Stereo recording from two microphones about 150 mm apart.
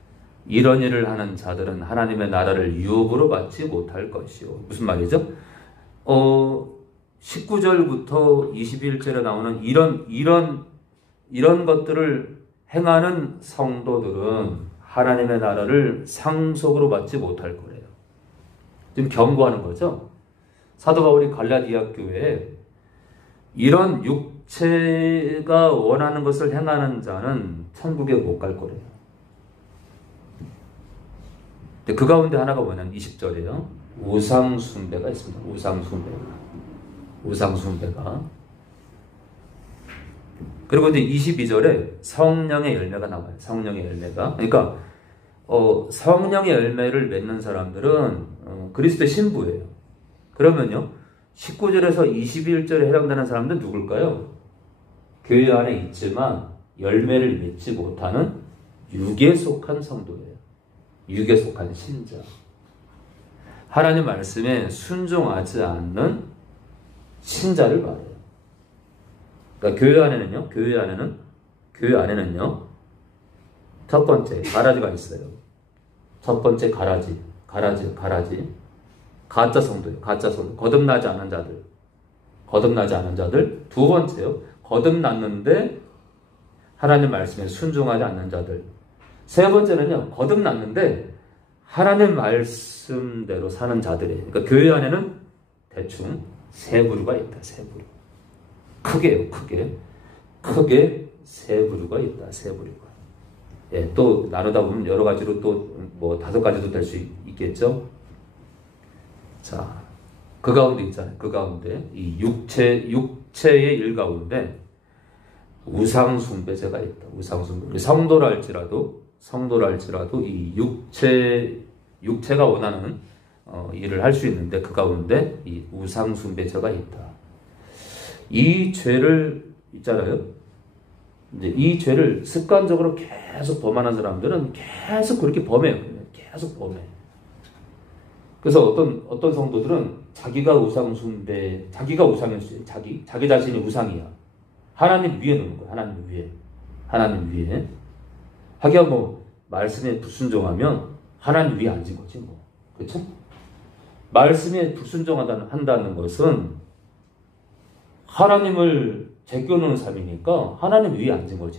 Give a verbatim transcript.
이런 일을 하는 자들은 하나님의 나라를 유업으로 받지 못할 것이요. 무슨 말이죠? 어, 십구 절부터 이십일 절에 나오는 이런, 이런, 이런 것들을 행하는 성도들은 하나님의 나라를 상속으로 받지 못할 거래요. 지금 경고하는 거죠. 사도 바울이 갈라디아 교회에 이런 육체가 원하는 것을 행하는 자는 천국에 못 갈 거래요. 그 가운데 하나가 뭐냐면 이십 절이에요. 우상 숭배가 있습니다. 우상 숭배가. 우상 숭배가. 그리고 이제 이십이 절에 성령의 열매가 나와요. 성령의 열매가. 그러니까 어, 성령의 열매를 맺는 사람들은 어, 그리스도의 신부예요. 그러면요. 십구 절에서 이십일 절에 해당되는 사람들은 누굴까요? 교회 안에 있지만 열매를 맺지 못하는 육에 속한 성도예요. 육에 속한 신자. 하나님 말씀에 순종하지 않는 신자를 말해요. 그러니까 교회 안에는요, 교회 안에는, 교회 안에는요, 첫 번째, 가라지가 있어요. 첫 번째, 가라지, 가라지, 가라지. 가짜 성도예요, 가짜 성도. 거듭나지 않은 자들. 거듭나지 않은 자들. 두 번째요, 거듭났는데 하나님 말씀에 순종하지 않는 자들. 세 번째는요, 거듭났는데 하나님 말씀대로 사는 자들이에요. 그러니까 교회 안에는 대충 세 부류가 있다, 세 부류. 크게요, 크게. 크게 세 부류가 있다, 세 부류가. 예, 또 나누다 보면 여러 가지로 또 뭐 다섯 가지도 될 수 있겠죠? 자, 그 가운데 있잖아요. 그 가운데. 이 육체, 육체의 일 가운데 우상숭배제가 있다, 우상숭배. 성도라 할지라도, 성도라 할지라도 이 육체, 육체가 원하는 어, 일을 할 수 있는데 그 가운데 이 우상숭배제가 있다. 이 죄를 있잖아요. 이제 이 죄를 습관적으로 계속 범하는 사람들은 계속 그렇게 범해요. 계속 범해. 그래서 어떤 어떤 성도들은 자기가 우상숭배, 자기가 우상일 수 있어요. 자기 자기 자신이 우상이야. 하나님 위에 놓는 거야. 하나님 위에, 하나님 위에. 하기야 뭐 말씀에 불순종하면 하나님 위에 앉은 거지 뭐. 그렇죠? 말씀에 불순종한다는 한다는 것은 하나님을 제껴놓은 삶이니까 하나님 위에 앉은 거지.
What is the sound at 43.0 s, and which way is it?
A man's voice, 15° right (ahead or behind).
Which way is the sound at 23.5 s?
10° left (ahead or behind).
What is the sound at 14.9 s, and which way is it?
Speech, 10° right (ahead or behind).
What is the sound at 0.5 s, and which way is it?
A man's voice, 5° right (ahead or behind).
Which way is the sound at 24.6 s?
Centre (ahead or behind).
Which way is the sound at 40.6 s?
Centre (ahead or behind).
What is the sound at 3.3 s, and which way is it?
A man's voice, 15° left (ahead or behind).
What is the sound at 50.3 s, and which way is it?
A man's voice, 10° right (ahead or behind).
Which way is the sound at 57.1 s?
30° right (ahead or behind).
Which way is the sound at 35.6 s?
30° right (ahead or behind).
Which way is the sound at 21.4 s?
5° left (ahead or behind).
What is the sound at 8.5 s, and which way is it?
A man's voice, 20° left (ahead or behind).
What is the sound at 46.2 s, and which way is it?
A man's voice, 10° right (ahead or behind).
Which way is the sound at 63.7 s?
5° right (ahead or behind).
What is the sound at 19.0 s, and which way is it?
Speech, 15° right (ahead or behind).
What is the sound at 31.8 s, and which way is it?
Mantra, centre (ahead or behind).